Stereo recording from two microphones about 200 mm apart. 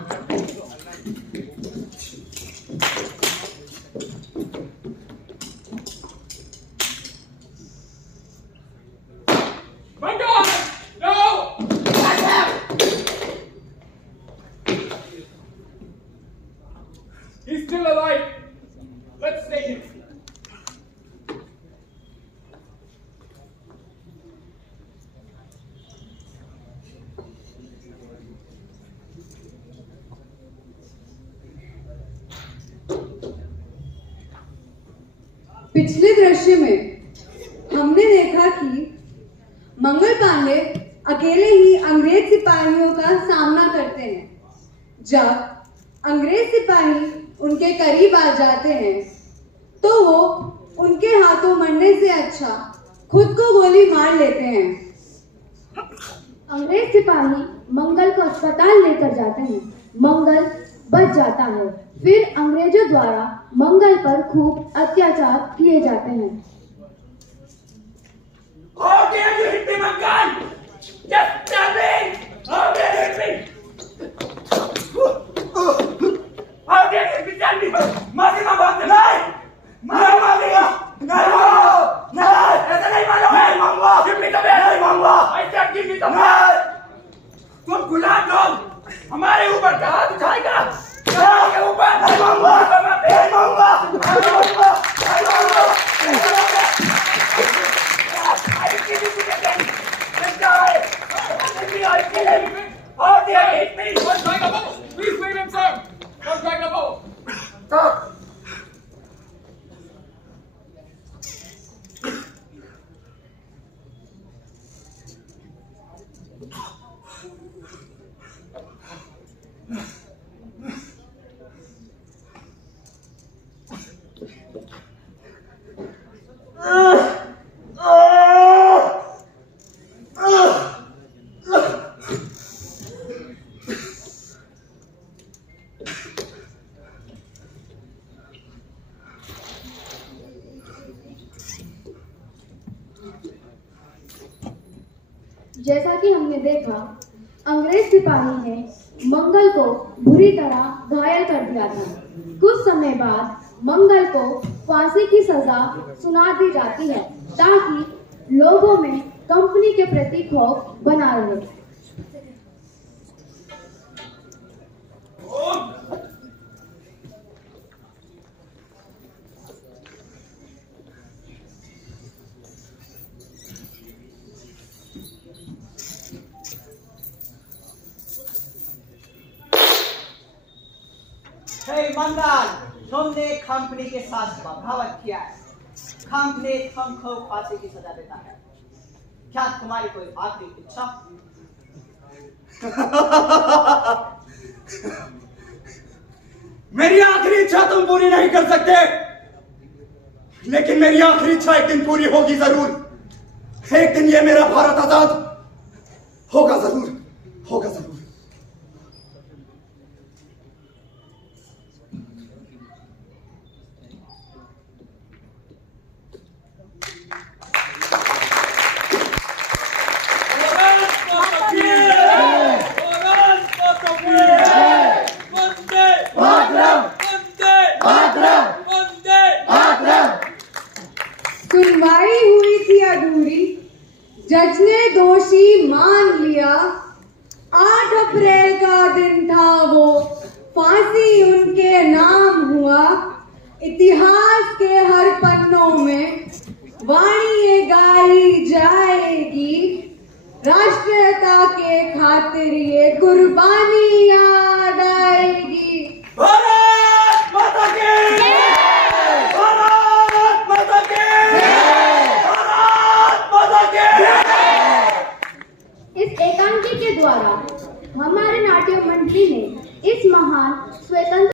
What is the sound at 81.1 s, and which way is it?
Battle cry, 15° left (ahead or behind).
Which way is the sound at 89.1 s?
Centre (ahead or behind).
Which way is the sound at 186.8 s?
10° left (ahead or behind).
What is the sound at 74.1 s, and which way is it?
Tap, centre (ahead or behind).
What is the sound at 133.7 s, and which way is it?
Cough, 5° left (ahead or behind).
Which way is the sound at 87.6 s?
10° right (ahead or behind).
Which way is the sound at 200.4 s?
Centre (ahead or behind).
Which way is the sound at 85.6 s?
Centre (ahead or behind).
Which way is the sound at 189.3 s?
10° left (ahead or behind).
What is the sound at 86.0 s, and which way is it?
Battle cry, centre (ahead or behind).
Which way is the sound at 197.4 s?
Centre (ahead or behind).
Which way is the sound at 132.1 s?
5° left (ahead or behind).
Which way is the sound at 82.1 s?
15° left (ahead or behind).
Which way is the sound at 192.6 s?
Centre (ahead or behind).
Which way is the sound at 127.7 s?
5° left (ahead or behind).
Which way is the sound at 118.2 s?
5° left (ahead or behind).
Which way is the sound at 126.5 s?
5° left (ahead or behind).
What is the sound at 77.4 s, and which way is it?
Battle cry, 10° left (ahead or behind).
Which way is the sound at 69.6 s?
10° right (ahead or behind).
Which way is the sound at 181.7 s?
10° left (ahead or behind).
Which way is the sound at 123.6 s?
10° left (ahead or behind).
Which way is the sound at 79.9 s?
10° left (ahead or behind).